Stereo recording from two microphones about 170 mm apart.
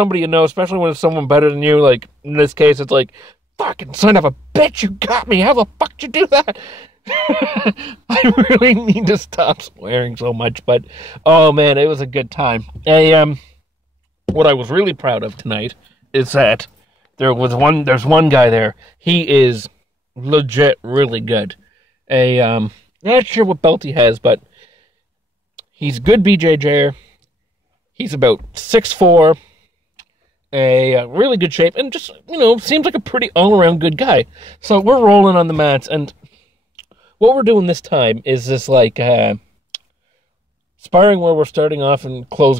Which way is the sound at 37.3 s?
25° right (ahead or behind).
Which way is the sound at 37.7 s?
40° right (ahead or behind).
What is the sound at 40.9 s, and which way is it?
Speech, 25° right (ahead or behind).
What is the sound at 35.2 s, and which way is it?
Speech, 20° right (ahead or behind).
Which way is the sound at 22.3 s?
25° right (ahead or behind).